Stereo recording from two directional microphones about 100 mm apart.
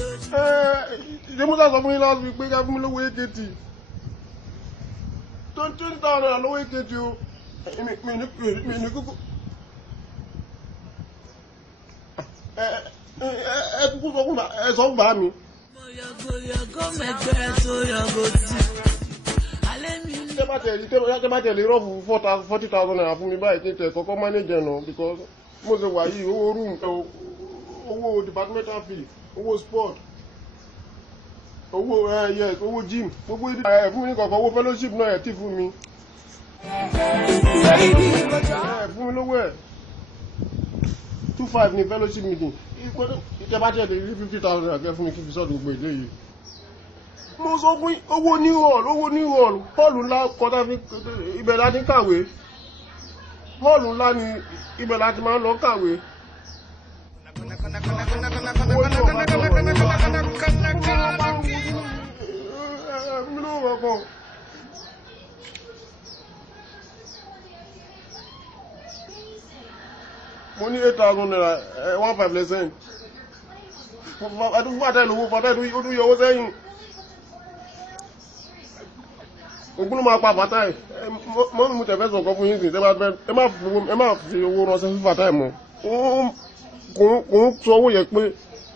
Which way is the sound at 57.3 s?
Centre (ahead or behind).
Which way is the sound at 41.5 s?
35° left (ahead or behind).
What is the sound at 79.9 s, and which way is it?
A man's voice, 30° left (ahead or behind).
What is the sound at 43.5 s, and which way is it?
A man's voice, 60° left (ahead or behind).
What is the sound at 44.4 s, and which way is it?
A man's voice, 60° left (ahead or behind).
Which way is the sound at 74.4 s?
30° left (ahead or behind).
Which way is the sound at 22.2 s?
35° left (ahead or behind).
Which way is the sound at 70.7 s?
20° left (ahead or behind).